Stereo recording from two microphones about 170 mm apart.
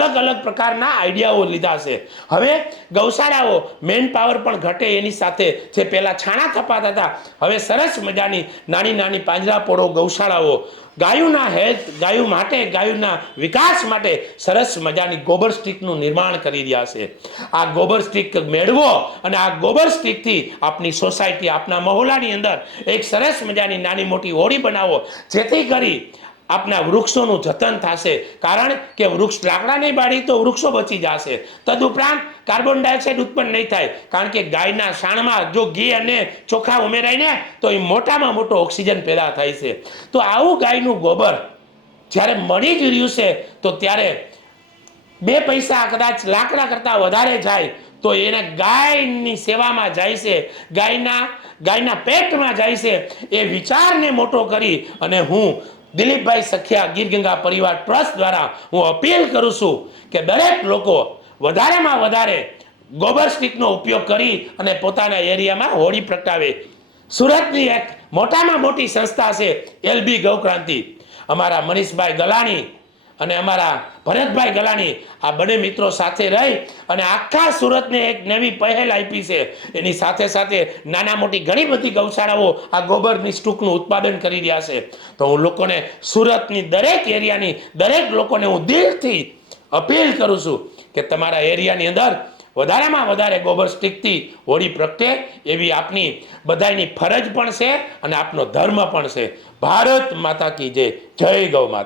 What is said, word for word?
અલગ અલગ પ્રકારના આઈડિયાઓ લીધા છે. હવે ગૌશાળાઓ મેન પાવર પણ ઘટે એની સાથે જે પહેલા છાણા થપાતા હતા હવે સરસ મજાની નાની નાની પાંજરાપોળો ગૌશાળાઓ ગાયોના હેલ્થ ગાયો માટે ગાયોના વિકાસ માટે સરસ મજાની ગોબર સ્ટીકનું નિર્માણ કરી રહ્યા છે. આ ગોબર સ્ટીક મેળવો અને આ ગોબર સ્ટીકથી આપની સોસાયટી આપના મહોલ્લાની અંદર એક સરસ મજાની નાની મોટી હોડી બનાવો જેથી કરી આપના વૃક્ષોનું જતન થશે. કારણ કે વૃક્ષ લાકડા નહીં બાળી તો વૃક્ષો બચી જશે. તદુપરાંત કાર્બન ડાયોક્સાઇડ ઉત્પન્ન નહીં થાય કારણ કે ગાયના શાણમાં જો ઘી અને ચોખા ઉમેરાય ને તો એ મોટામાં મોટો ઓક્સિજન પેદા થાય છે. તો આવું ગાયનું ગોબર જ્યારે મળી જ રહ્યું છે તો ત્યારે બે પૈસા કદાચ લાકડા કરતાં વધારે જાય તો એને ગાયની સેવામાં જાય છે, ગાયના ગાયના પેટમાં જાય છે. એ વિચારને મોટો કરી અને હું દિલીપભાઈ સખિયા ગીર ગંગા પરિવાર ટ્રસ્ટ દ્વારા હું અપીલ કરું છું કે દરેક લોકો વધારેમાં વધારે ગોબર સ્ટીકનો ઉપયોગ કરી અને પોતાના એરિયામાં હોળી પ્રગટાવે. સુરતની એક મોટામાં મોટી સંસ્થા છે એલબી ગૌક્રાંતિ. અમારા મનીષભાઈ ગલાણી અને અમારા ભરતભાઈ ગલાણી આ બંને મિત્રો સાથે રહી અને આખા સુરતને એક નવી પહેલ આપી છે. એની સાથે સાથે નાના મોટી ઘણી બધી ગૌશાળાઓ આ ગોબરની સ્ટૂકનું ઉત્પાદન કરી રહ્યા છે. તો હું લોકોને સુરતની દરેક એરિયાની દરેક લોકોને હું દિલથી અપીલ કરું છું કે તમારા એરિયાની અંદર વધારેમાં વધારે ગોબર સ્ટીકથી હોળી પ્રગટે એવી આપની બધાની ફરજ પણ છે અને આપનો ધર્મ પણ છે. ભારત માતા કી જય. જય ગૌ માતા.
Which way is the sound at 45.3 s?
30° left (ahead or behind).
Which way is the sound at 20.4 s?
35° left (ahead or behind).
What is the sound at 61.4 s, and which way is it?
A man's voice, 35° left (ahead or behind).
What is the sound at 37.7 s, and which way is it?
Speech, 40° left (ahead or behind).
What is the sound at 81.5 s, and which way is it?
Speech, 30° left (ahead or behind).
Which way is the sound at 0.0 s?
35° left (ahead or behind).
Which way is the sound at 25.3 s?
25° left (ahead or behind).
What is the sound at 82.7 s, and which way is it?
Speech, 25° left (ahead or behind).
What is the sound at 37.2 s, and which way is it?
Speech, 25° left (ahead or behind).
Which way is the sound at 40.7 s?
35° left (ahead or behind).